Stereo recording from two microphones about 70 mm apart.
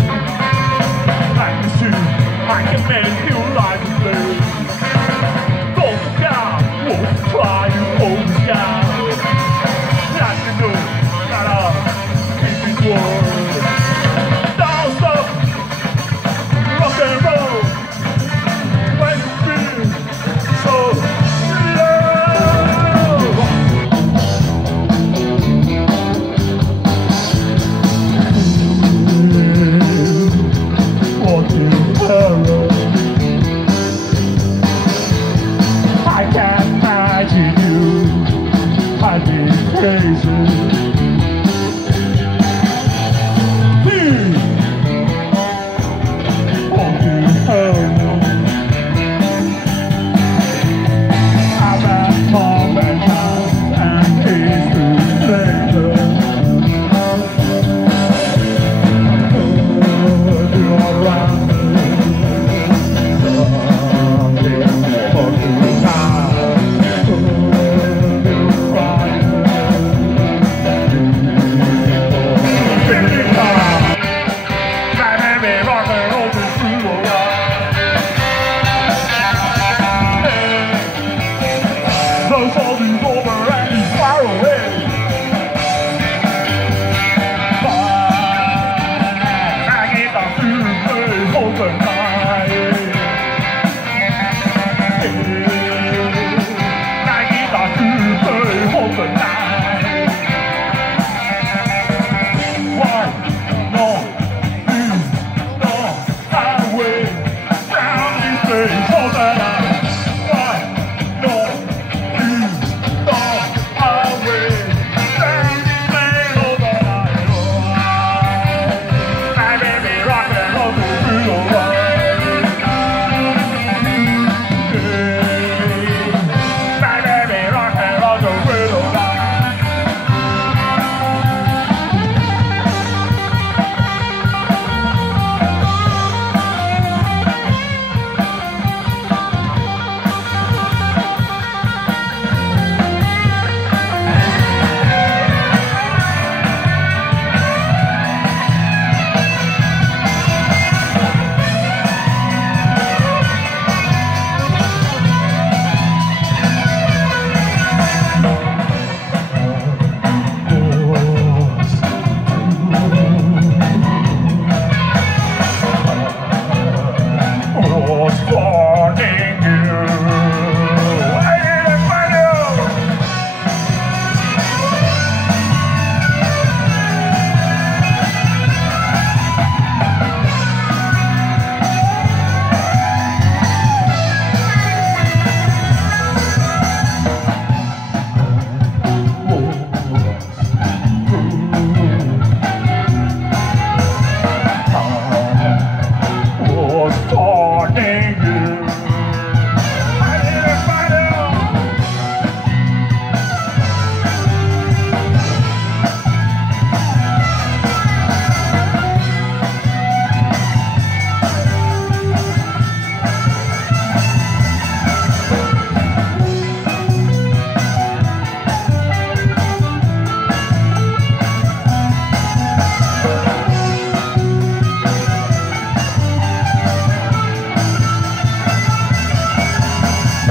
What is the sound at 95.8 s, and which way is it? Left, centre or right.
Music, centre.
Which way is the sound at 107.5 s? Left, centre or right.
Left.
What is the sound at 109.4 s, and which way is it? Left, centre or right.
Music, centre.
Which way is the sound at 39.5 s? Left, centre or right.
Right.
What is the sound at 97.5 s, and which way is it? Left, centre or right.
Music, centre.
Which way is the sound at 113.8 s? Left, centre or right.
Left.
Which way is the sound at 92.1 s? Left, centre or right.
Left.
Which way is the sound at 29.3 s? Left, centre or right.
Right.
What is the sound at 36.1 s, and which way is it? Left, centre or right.
Music, right.